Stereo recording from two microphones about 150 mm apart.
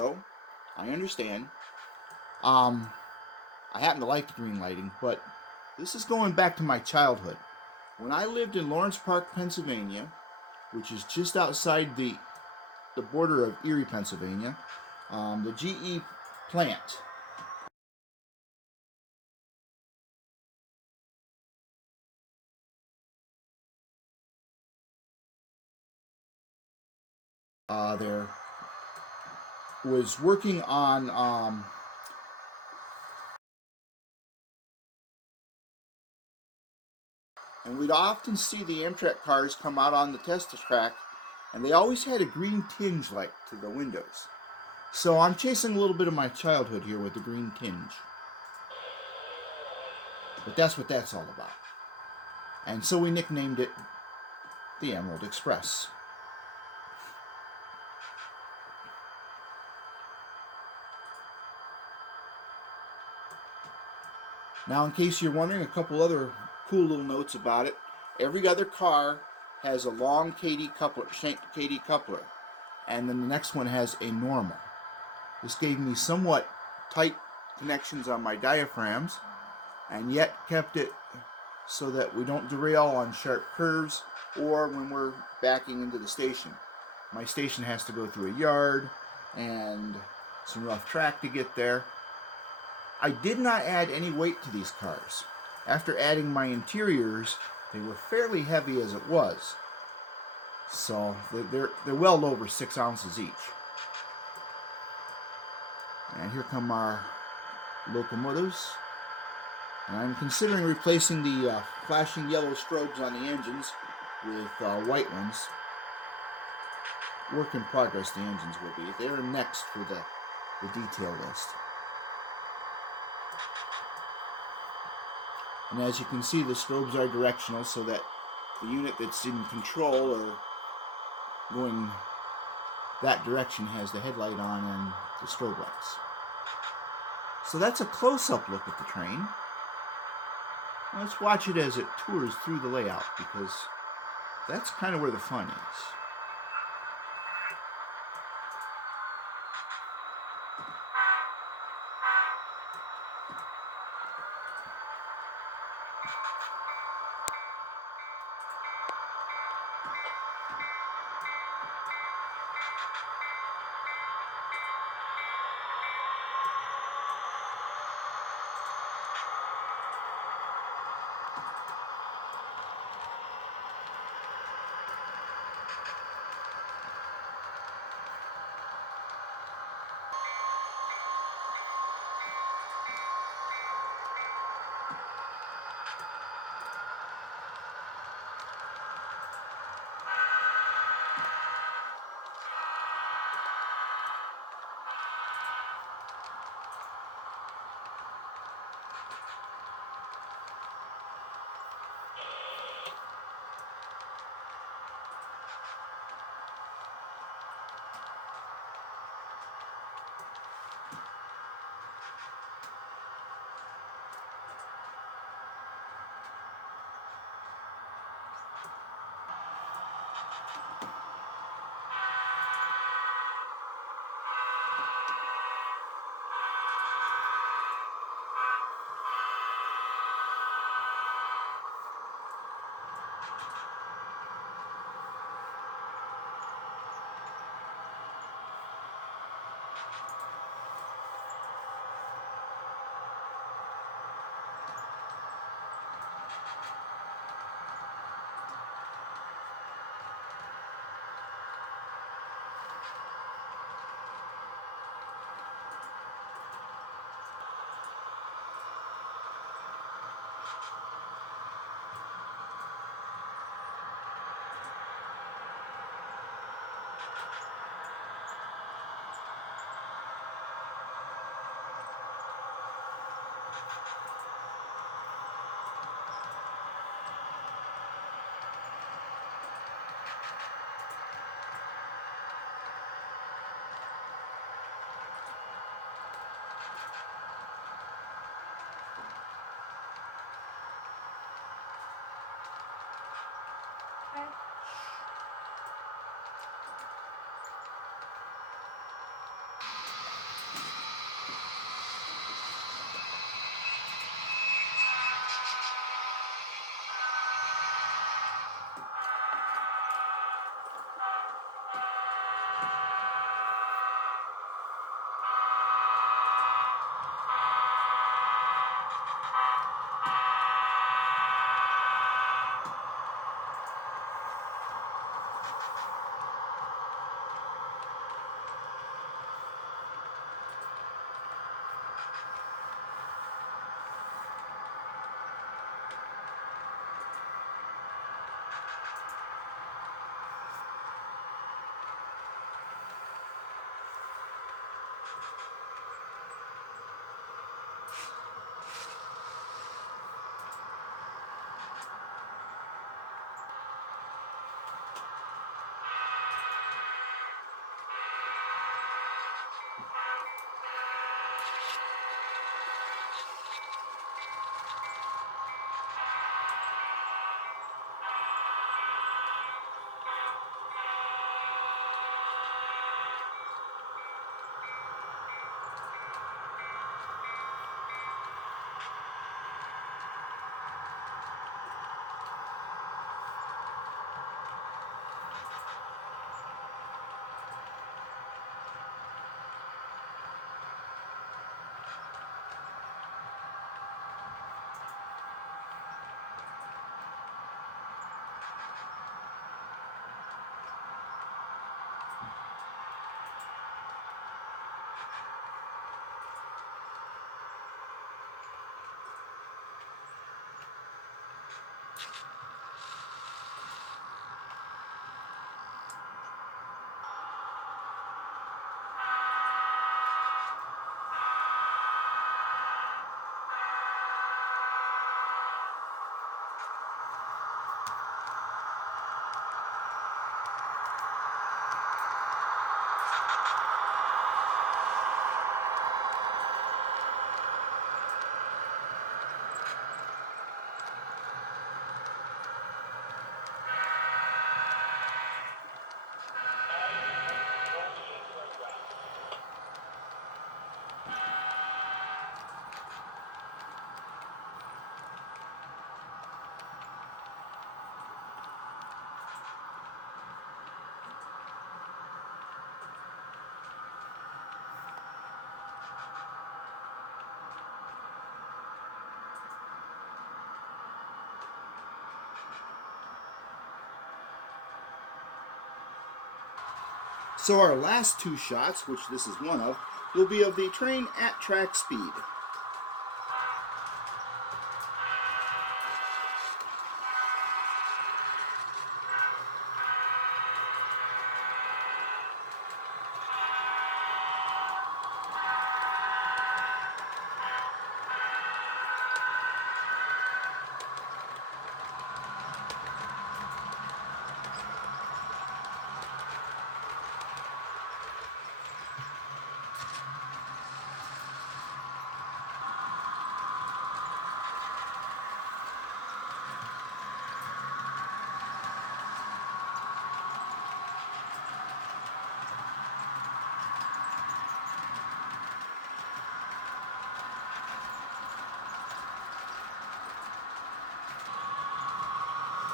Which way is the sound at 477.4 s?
70° left (ahead or behind).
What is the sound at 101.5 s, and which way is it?
Speech, 15° left (ahead or behind).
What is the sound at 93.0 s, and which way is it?
Speech, 15° left (ahead or behind).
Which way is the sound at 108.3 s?
25° left (ahead or behind).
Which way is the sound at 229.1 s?
5° left (ahead or behind).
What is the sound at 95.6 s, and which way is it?
Speech, 25° left (ahead or behind).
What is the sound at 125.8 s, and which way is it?
Speech, 35° left (ahead or behind).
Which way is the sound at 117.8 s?
45° left (ahead or behind).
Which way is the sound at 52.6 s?
30° left (ahead or behind).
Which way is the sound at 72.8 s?
30° left (ahead or behind).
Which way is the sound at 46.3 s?
45° left (ahead or behind).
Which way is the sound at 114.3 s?
40° left (ahead or behind).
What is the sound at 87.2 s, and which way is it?
Speech, 10° left (ahead or behind).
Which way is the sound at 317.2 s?
15° right (ahead or behind).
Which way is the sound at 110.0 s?
25° left (ahead or behind).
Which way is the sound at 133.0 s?
35° left (ahead or behind).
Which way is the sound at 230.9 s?
5° left (ahead or behind).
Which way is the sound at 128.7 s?
55° left (ahead or behind).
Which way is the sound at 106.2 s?
25° left (ahead or behind).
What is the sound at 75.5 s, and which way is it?
Speech, 30° left (ahead or behind).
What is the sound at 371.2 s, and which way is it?
Vehicle, 40° right (ahead or behind).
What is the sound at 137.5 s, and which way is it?
Speech, 20° left (ahead or behind).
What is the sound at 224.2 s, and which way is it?
Vehicle, 15° right (ahead or behind).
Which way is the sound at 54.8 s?
45° left (ahead or behind).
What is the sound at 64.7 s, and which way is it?
Speech, 35° left (ahead or behind).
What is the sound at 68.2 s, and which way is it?
Speech, 35° left (ahead or behind).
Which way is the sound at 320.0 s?
10° right (ahead or behind).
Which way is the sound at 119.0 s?
40° left (ahead or behind).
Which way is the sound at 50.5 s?
40° left (ahead or behind).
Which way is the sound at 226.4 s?
15° right (ahead or behind).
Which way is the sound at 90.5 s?
15° left (ahead or behind).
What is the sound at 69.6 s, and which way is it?
Speech, 35° left (ahead or behind).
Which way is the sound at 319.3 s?
5° right (ahead or behind).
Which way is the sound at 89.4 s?
30° left (ahead or behind).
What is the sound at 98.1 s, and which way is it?
Speech, 20° left (ahead or behind).